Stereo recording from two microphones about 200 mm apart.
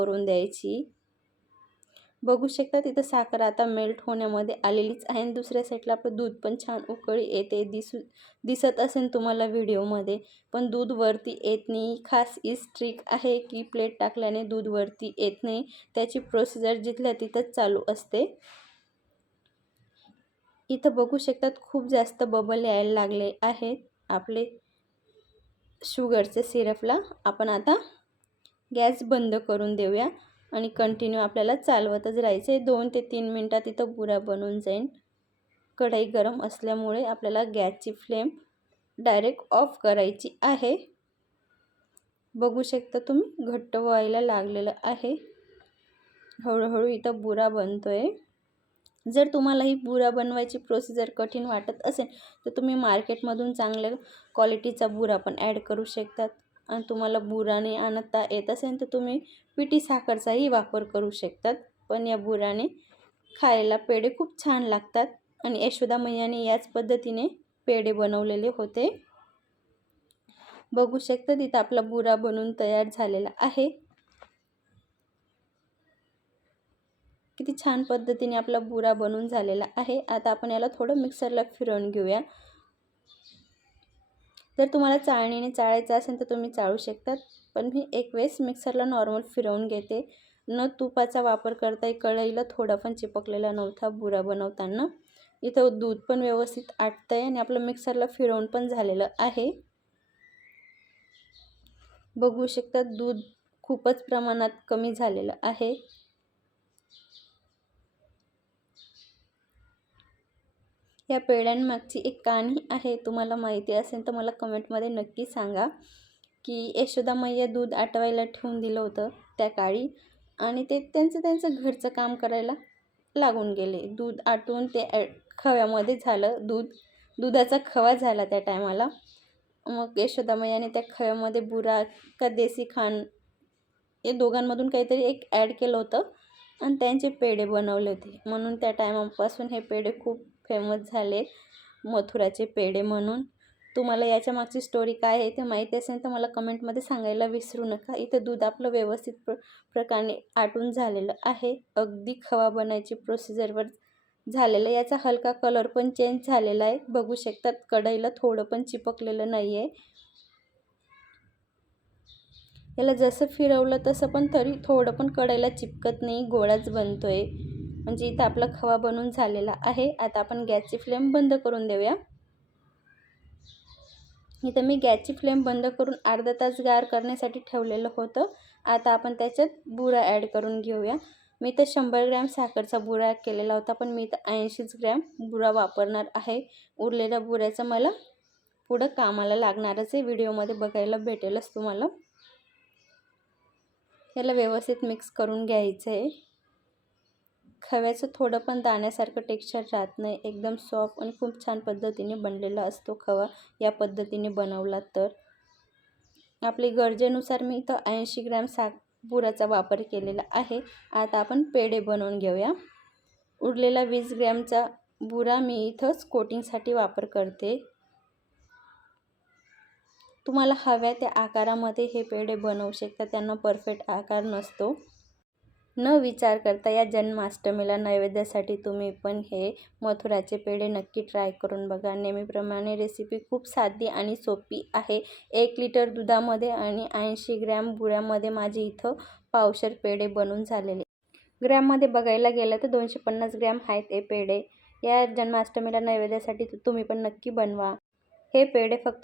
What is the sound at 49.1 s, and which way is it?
A woman's voice, 25° right (ahead or behind).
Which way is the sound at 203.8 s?
25° right (ahead or behind).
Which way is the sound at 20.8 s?
30° right (ahead or behind).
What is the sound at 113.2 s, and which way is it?
Speech, 25° right (ahead or behind).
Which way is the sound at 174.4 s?
25° right (ahead or behind).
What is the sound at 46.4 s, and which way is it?
Speech, 30° right (ahead or behind).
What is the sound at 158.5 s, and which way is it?
Speech, 25° right (ahead or behind).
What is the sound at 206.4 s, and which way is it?
A woman's voice, 25° right (ahead or behind).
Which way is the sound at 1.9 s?
25° right (ahead or behind).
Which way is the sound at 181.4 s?
25° right (ahead or behind).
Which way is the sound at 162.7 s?
25° right (ahead or behind).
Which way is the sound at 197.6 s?
25° right (ahead or behind).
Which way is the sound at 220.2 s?
25° right (ahead or behind).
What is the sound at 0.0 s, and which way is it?
A woman's voice, 25° right (ahead or behind).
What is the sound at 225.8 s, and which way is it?
A woman's voice, 20° right (ahead or behind).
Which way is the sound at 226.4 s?
20° right (ahead or behind).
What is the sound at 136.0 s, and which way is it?
Speech, 25° right (ahead or behind).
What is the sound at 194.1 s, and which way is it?
A woman's voice, 25° right (ahead or behind).